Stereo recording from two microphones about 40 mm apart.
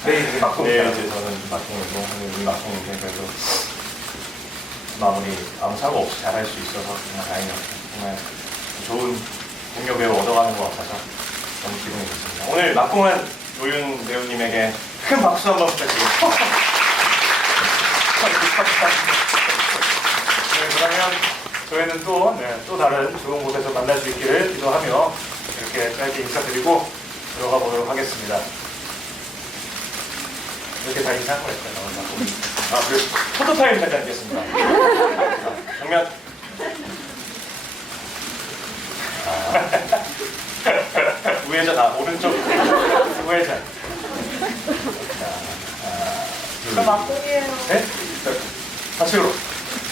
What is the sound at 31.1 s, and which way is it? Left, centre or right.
A man's voice, centre.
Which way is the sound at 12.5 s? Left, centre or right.
Centre.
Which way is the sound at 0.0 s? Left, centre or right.
Centre.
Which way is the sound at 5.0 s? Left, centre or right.
Centre.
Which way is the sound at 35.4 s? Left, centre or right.
Centre.